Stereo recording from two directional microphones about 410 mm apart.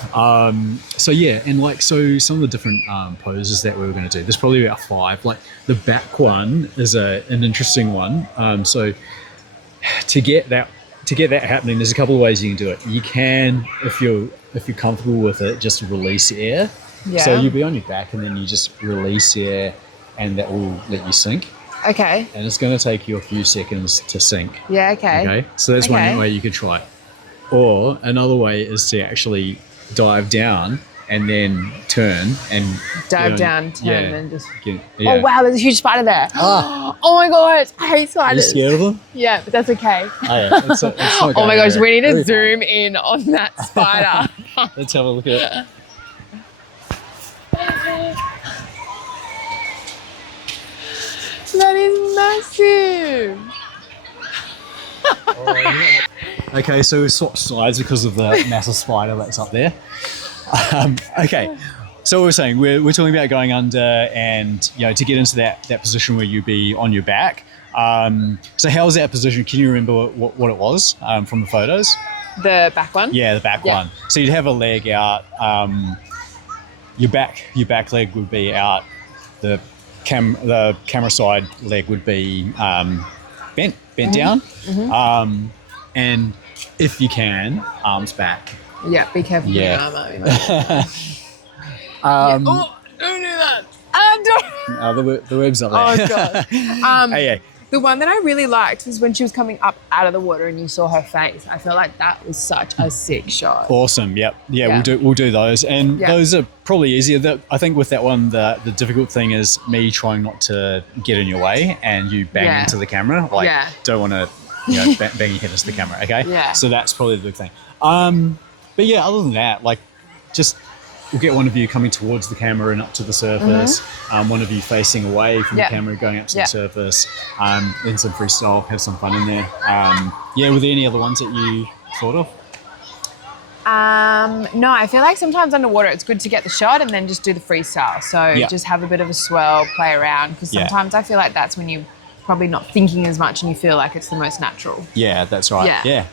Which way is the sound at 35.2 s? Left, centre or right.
Centre.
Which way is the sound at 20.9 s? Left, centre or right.
Centre.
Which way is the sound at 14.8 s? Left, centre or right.
Right.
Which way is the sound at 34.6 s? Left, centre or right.
Right.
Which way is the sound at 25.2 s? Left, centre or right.
Right.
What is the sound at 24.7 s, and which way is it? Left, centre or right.
Speech, left.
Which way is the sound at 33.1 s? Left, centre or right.
Left.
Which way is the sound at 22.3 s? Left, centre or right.
Centre.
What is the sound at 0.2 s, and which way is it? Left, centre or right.
Speech, right.